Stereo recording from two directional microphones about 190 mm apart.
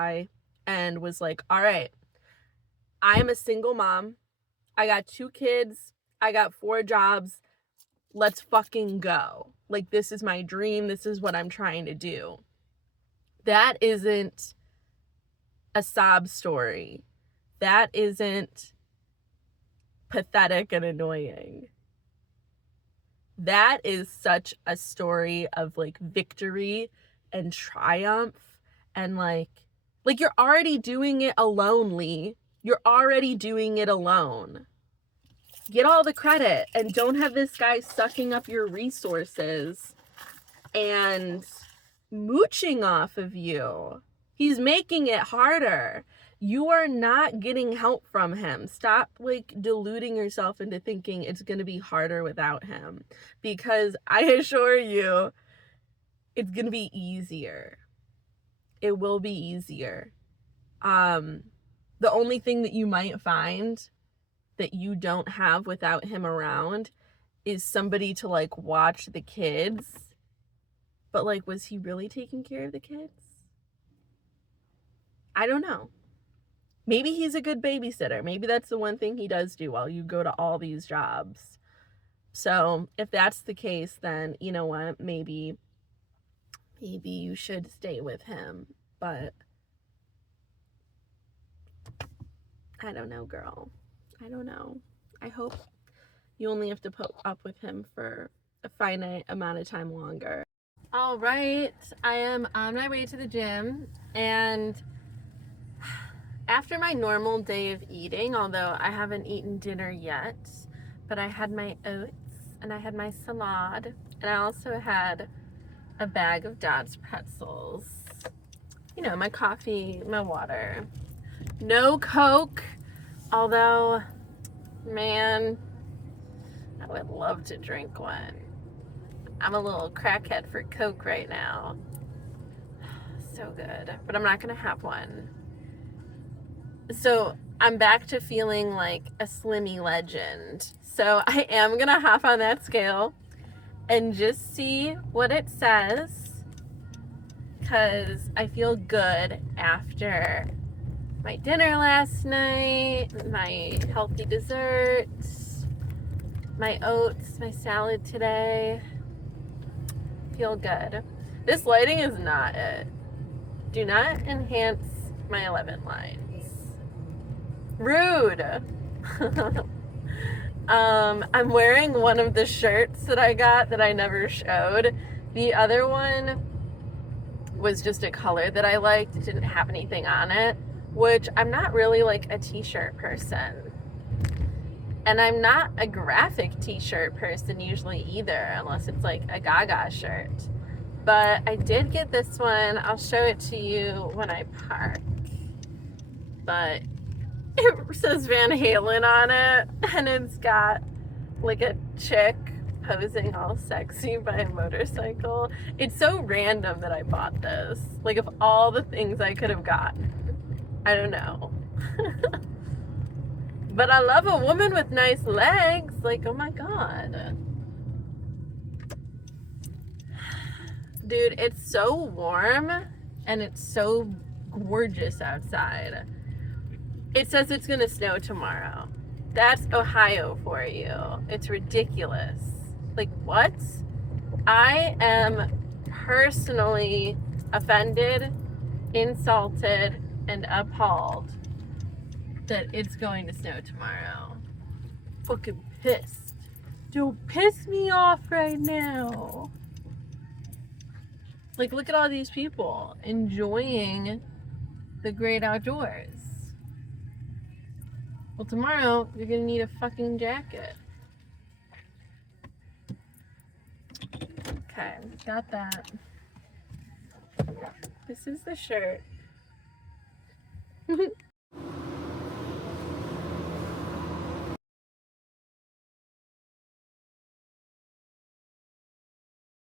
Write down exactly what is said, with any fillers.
and was like, all right, I'm a single mom. I got two kids. I got four jobs. Let's fucking go. Like, this is my dream. This is what I'm trying to do. That isn't a sob story. That isn't pathetic and annoying. That is such a story of, like, victory and triumph and, like, like you're already doing it alonely. You're already doing it alone. Get all the credit and don't have this guy sucking up your resources and mooching off of you. He's making it harder. You are not getting help from him. Stop, like, deluding yourself into thinking it's going to be harder without him. Because I assure you, it's going to be easier. It will be easier. Um, the only thing that you might find that you don't have without him around is somebody to, like, watch the kids. But, like, was he really taking care of the kids? I don't know. Maybe he's a good babysitter. Maybe that's the one thing he does do while you go to all these jobs. So if that's the case, then you know what? Maybe, maybe you should stay with him. But I don't know, girl. I don't know. I hope you only have to put up with him for a finite amount of time longer. All right. I am on my way to the gym, and after my normal day of eating, although I haven't eaten dinner yet, but I had my oats and I had my salad, and I also had a bag of Dad's pretzels. You know, my coffee, my water. No Coke, although, man, I would love to drink one. I'm a little crackhead for Coke right now. So good, but I'm not gonna have one. So I'm back to feeling like a Slimmy legend. So I am going to hop on that scale and just see what it says, because I feel good after my dinner last night, my healthy desserts, my oats, my salad today. Feel good. This lighting is not it. Do not enhance my eleven lines. Rude. um, I'm wearing one of the shirts that I got that I never showed. The other one was just a color that I liked. It didn't have anything on it, which I'm not really like a t-shirt person. And I'm not a graphic t-shirt person usually either, unless it's like a Gaga shirt. But I did get this one. I'll show it to you when I park. But it says Van Halen on it, and it's got like a chick posing all sexy by a motorcycle. It's so random that I bought this. Like, of all the things I could have gotten, I don't know. But I love a woman with nice legs. Like, oh my God. Dude, it's so warm and it's so gorgeous outside. It says it's gonna snow tomorrow. That's Ohio for you. It's ridiculous. Like, what? I am personally offended, insulted, and appalled that it's going to snow tomorrow. Fucking pissed. Don't piss me off right now. Like, look at all these people enjoying the great outdoors. Well, tomorrow, you're gonna need a fucking jacket. Okay, got that. This is the shirt.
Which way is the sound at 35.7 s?
15° right (ahead or behind).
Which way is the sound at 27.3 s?
15° right (ahead or behind).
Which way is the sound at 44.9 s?
15° right (ahead or behind).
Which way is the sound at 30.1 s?
20° right (ahead or behind).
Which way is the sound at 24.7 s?
15° right (ahead or behind).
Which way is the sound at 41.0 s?
15° right (ahead or behind).